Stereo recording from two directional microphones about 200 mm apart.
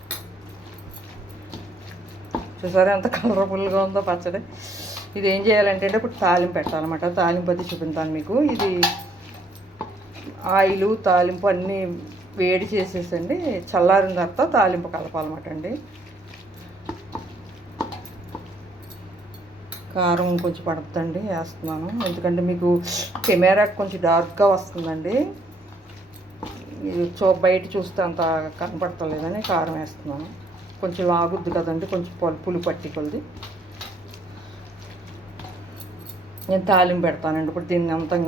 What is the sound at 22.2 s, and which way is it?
Speech, 15° right (ahead or behind).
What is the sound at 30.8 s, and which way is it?
A woman's voice, 20° right (ahead or behind).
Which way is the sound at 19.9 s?
25° right (ahead or behind).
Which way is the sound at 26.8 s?
15° right (ahead or behind).